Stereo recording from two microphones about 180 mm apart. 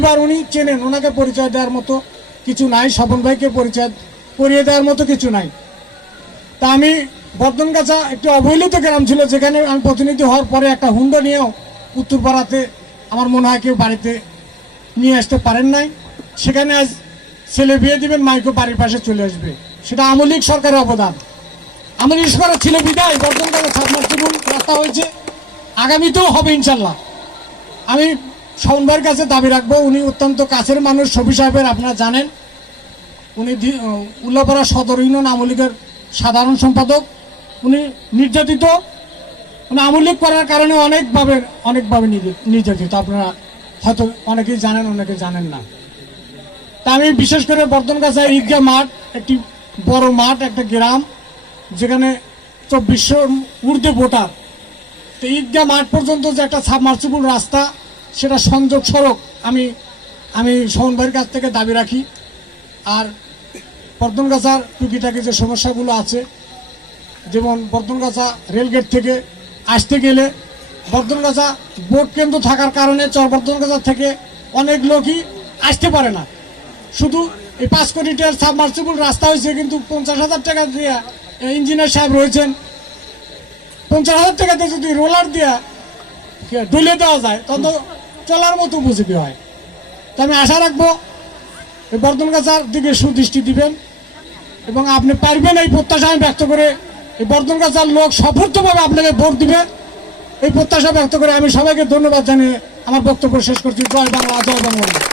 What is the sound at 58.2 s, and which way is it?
A man's voice, 50° left (ahead or behind).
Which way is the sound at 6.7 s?
60° left (ahead or behind).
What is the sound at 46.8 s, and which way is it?
A man's voice, 45° left (ahead or behind).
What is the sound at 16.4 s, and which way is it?
A man's voice, 55° left (ahead or behind).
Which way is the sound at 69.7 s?
50° left (ahead or behind).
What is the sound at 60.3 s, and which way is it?
A man's voice, 50° left (ahead or behind).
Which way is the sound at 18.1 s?
50° left (ahead or behind).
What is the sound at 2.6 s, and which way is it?
A man's voice, 50° left (ahead or behind).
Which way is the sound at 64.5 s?
50° left (ahead or behind).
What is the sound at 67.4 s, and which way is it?
Speech, 50° left (ahead or behind).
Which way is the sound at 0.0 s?
50° left (ahead or behind).